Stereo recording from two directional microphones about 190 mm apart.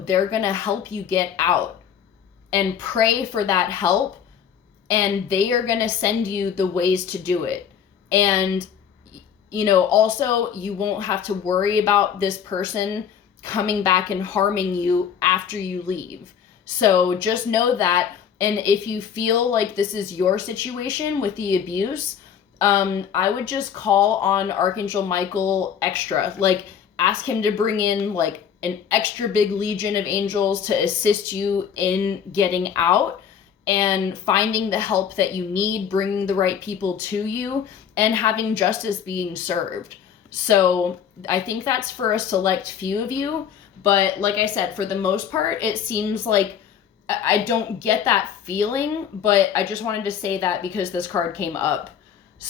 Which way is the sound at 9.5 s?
15° left (ahead or behind).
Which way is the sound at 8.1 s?
15° left (ahead or behind).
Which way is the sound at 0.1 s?
15° left (ahead or behind).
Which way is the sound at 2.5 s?
20° left (ahead or behind).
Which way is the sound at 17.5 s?
15° left (ahead or behind).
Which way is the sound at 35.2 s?
15° left (ahead or behind).